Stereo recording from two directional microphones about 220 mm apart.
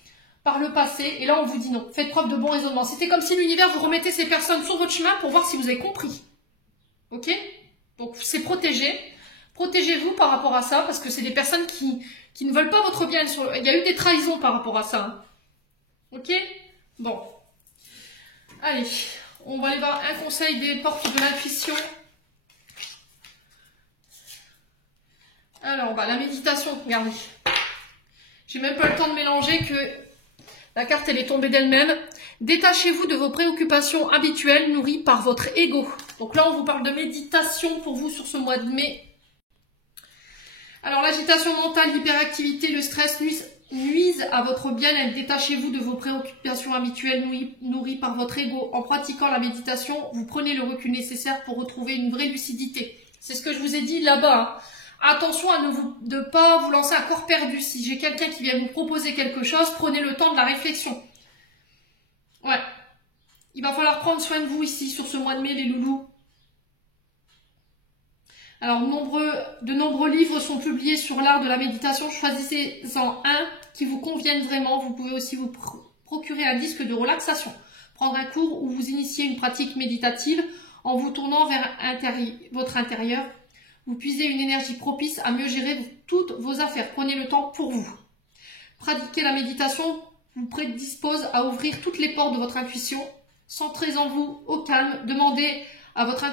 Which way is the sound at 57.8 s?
45° left (ahead or behind).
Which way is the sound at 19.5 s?
40° left (ahead or behind).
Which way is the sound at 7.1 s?
45° left (ahead or behind).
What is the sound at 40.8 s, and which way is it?
A woman's voice, 45° left (ahead or behind).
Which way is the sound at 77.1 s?
45° left (ahead or behind).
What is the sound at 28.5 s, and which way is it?
A woman's voice, 45° left (ahead or behind).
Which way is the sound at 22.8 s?
40° left (ahead or behind).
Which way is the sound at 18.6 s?
45° left (ahead or behind).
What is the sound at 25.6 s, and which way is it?
A woman's voice, 45° left (ahead or behind).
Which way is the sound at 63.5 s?
45° left (ahead or behind).